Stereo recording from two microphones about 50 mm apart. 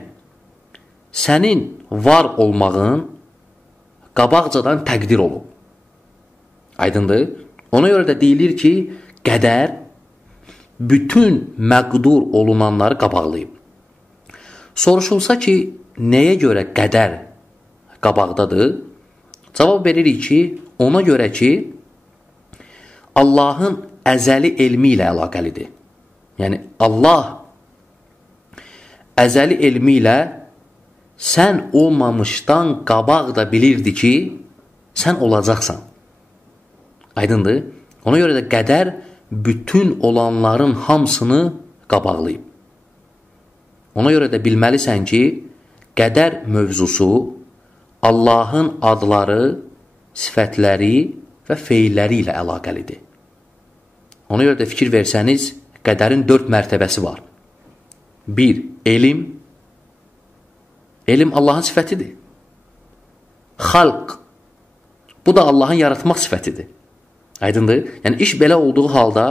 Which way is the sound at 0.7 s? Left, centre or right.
Centre.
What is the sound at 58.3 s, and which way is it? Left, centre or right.
Speech, centre.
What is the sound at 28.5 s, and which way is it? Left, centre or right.
Speech, centre.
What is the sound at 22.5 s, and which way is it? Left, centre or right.
Whispering, centre.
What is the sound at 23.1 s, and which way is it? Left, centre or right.
A man's voice, left.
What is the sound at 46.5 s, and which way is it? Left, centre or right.
Speech, left.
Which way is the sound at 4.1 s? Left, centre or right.
Centre.